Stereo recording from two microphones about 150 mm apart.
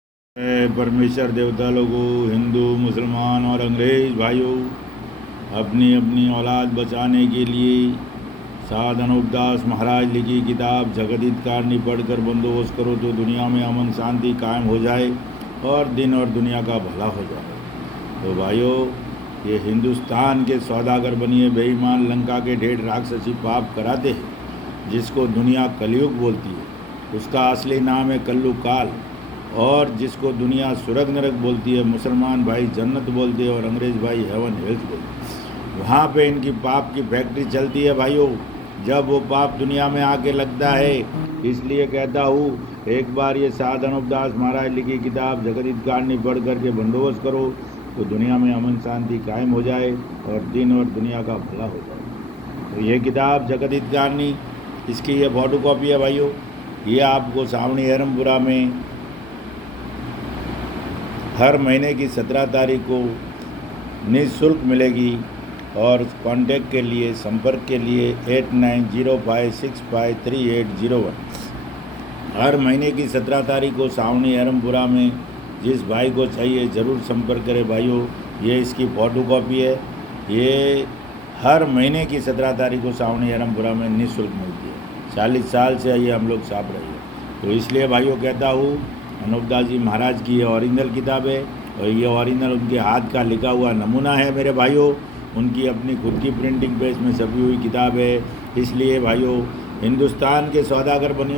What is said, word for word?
परमेश्वर देवता लोगों, हिंदू, मुसलमान और अंग्रेज़ भाइयों, अपनी अपनी औलाद बचाने के लिए साध अनूपदास महाराज लिखी किताब जगत हितकारिणी पढ़कर बंदोबस्त करो तो दुनिया में अमन शांति कायम हो जाए और दिन और दुनिया का भला हो जाए। तो भाइयों, ये हिंदुस्तान के सौदागर बनिए बेईमान लंका के ढेर राक्षसी पाप कराते हैं, जिसको दुनिया कलयुग बोलती है। उसका असली नाम है कल्लू काल, और जिसको दुनिया सुरग नरक बोलती है, मुसलमान भाई जन्नत बोलते हैं और अंग्रेज़ भाई हेवन हेल्थ बोलते हैं। वहाँ पे इनकी पाप की फैक्ट्री चलती है भाइयों। जब वो पाप दुनिया में आके लगता है, इसलिए कहता हूँ एक बार ये साध अनूपदास महाराज लिखी किताब जगत हितकारिणी पढ़ करके बंदोबस्त करो तो दुनिया में अमन शांति कायम हो जाए और दिन और दुनिया का भला हो जाए। तो ये किताब जगत हितकारिणी, इसकी ये फोटो कॉपी है भाइयों। ये आपको सावणी एरमपुरा में हर महीने की सत्रह तारीख को निःशुल्क मिलेगी। और कांटेक्ट के लिए, संपर्क के लिए eight nine zero five six five three eight zero one. हर महीने की सत्रह तारीख को सावणी एरमपुरा में जिस भाई को चाहिए ज़रूर संपर्क करें भाइयों। ये इसकी फ़ोटो कॉपी है। ये हर महीने की सत्रह तारीख को सावणी एरमपुरा में निःशुल्क मिलती है। चालीस साल से ये हम लोग छाप रहे हैं। तो इसलिए भाइयों कहता हूँ, अनूपदास जी महाराज की ये ओरिजिनल किताब है और ये ओरिजिनल उनके हाथ का लिखा हुआ नमूना है मेरे भाइयों। उनकी अपनी खुद की प्रिंटिंग प्रेस में छपी हुई किताब है। इसलिए भाइयों, हिंदुस्तान के सौदागर बने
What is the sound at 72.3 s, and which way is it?
A man's voice, 45° right (ahead or behind).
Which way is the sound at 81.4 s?
45° right (ahead or behind).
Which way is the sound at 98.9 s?
45° right (ahead or behind).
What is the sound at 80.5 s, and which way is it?
A man's voice, 45° right (ahead or behind).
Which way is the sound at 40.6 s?
50° right (ahead or behind).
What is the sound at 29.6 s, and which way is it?
A man's voice, 45° right (ahead or behind).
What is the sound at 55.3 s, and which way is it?
A man's voice, 45° right (ahead or behind).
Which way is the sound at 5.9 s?
45° right (ahead or behind).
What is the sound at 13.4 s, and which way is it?
A man's voice, 40° right (ahead or behind).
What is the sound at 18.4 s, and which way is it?
Speech, 45° right (ahead or behind).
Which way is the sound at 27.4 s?
50° right (ahead or behind).